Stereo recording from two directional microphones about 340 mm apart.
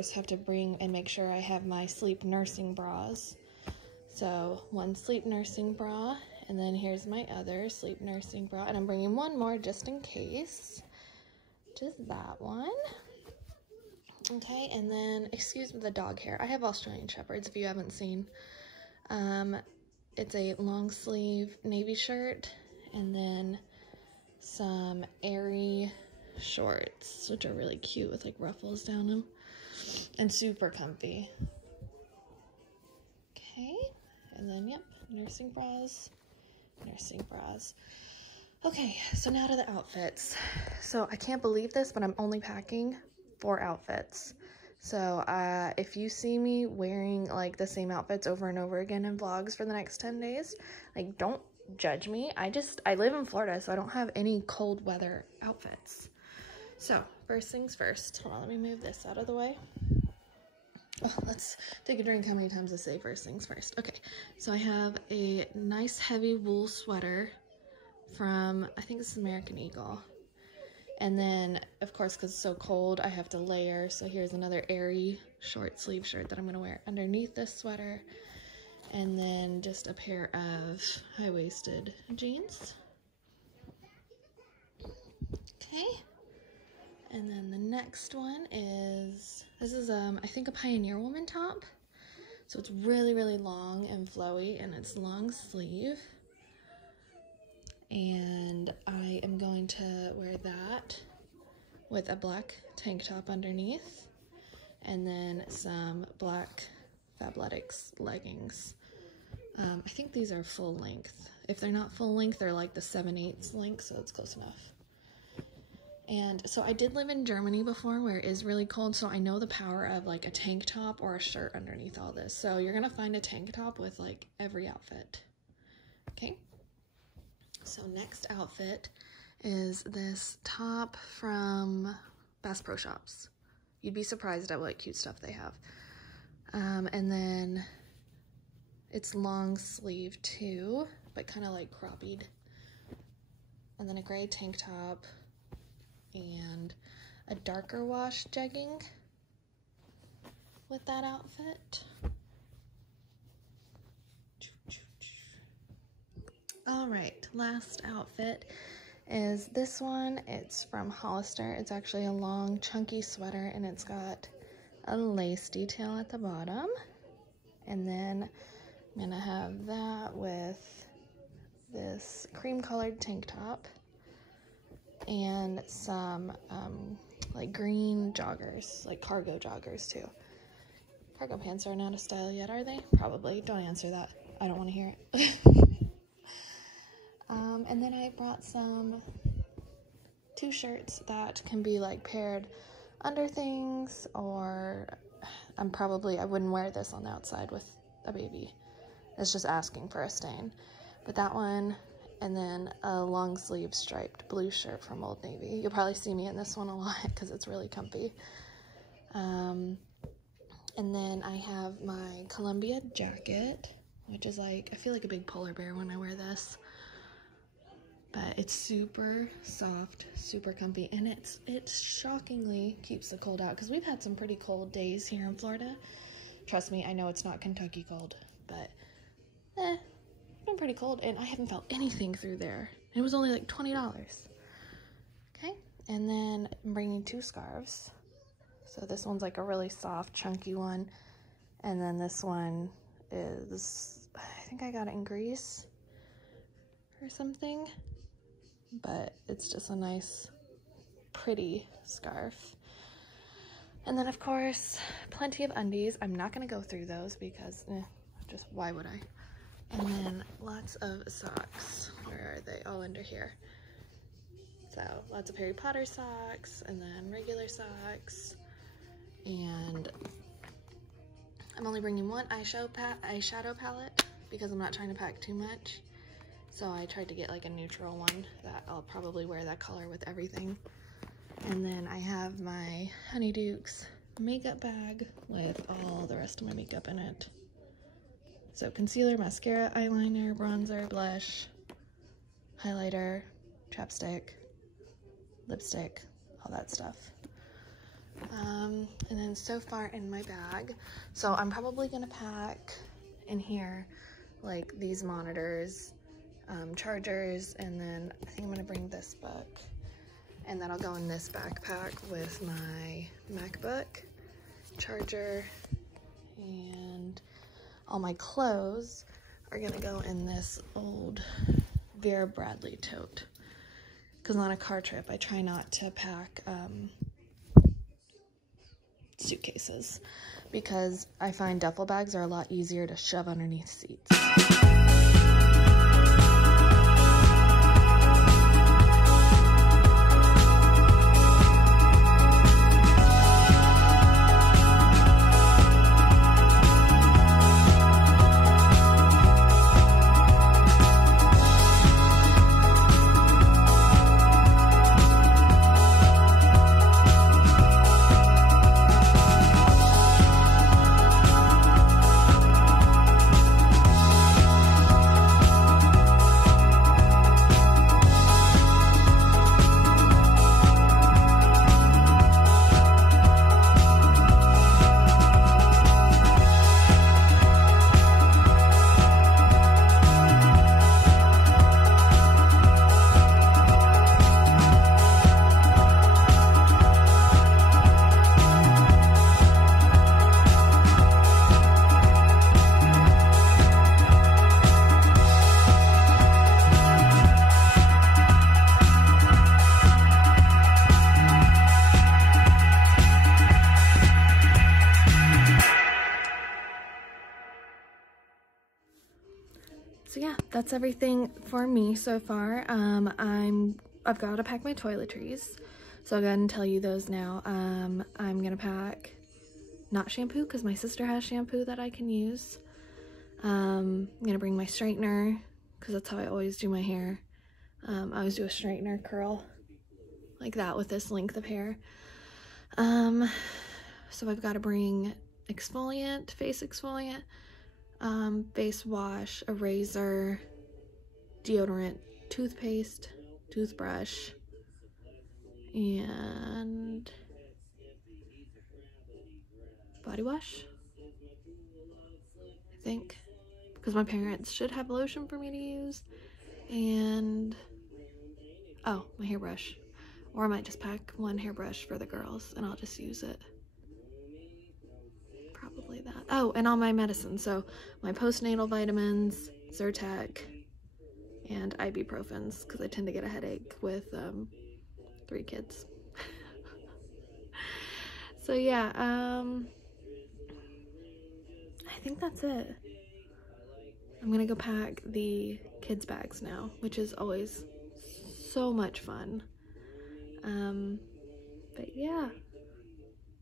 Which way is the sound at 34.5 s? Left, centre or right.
Centre.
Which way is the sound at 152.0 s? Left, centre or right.
Centre.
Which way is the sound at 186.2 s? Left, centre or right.
Right.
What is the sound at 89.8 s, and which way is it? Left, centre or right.
A woman's voice, centre.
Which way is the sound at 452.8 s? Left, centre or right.
Centre.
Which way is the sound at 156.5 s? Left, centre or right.
Right.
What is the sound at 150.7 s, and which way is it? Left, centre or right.
Speech, centre.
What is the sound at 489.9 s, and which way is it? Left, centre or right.
Music, centre.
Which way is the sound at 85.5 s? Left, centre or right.
Right.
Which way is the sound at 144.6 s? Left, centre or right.
Centre.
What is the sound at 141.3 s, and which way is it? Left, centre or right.
Speech, centre.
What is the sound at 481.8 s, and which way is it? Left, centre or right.
A woman's voice, centre.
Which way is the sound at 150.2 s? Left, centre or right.
Centre.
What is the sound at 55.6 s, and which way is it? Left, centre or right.
Speech, right.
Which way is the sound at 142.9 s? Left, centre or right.
Centre.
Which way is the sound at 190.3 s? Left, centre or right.
Centre.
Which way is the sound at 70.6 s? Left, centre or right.
Centre.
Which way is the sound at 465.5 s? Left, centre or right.
Centre.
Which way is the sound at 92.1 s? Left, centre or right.
Centre.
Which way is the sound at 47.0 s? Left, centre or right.
Centre.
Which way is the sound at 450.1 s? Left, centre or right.
Centre.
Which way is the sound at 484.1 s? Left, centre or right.
Centre.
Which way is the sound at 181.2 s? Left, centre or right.
Centre.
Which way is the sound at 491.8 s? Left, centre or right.
Centre.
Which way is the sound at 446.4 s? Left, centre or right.
Centre.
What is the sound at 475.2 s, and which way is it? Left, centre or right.
Whispering, centre.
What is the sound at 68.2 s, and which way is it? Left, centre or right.
A woman's voice, centre.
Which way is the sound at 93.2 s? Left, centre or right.
Centre.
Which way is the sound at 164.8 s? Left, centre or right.
Centre.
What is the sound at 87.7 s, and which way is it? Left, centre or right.
A woman's voice, centre.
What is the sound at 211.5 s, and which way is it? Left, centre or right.
A woman's voice, centre.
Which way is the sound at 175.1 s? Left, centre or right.
Centre.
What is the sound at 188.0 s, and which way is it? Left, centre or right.
A woman's voice, right.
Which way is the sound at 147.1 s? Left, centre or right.
Centre.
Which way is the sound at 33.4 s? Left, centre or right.
Right.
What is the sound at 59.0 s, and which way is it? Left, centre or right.
A woman's voice, centre.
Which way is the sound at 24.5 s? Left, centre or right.
Centre.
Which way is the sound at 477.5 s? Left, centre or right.
Centre.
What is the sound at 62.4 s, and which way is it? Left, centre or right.
A woman's voice, right.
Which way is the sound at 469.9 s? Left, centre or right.
Centre.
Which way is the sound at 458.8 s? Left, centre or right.
Centre.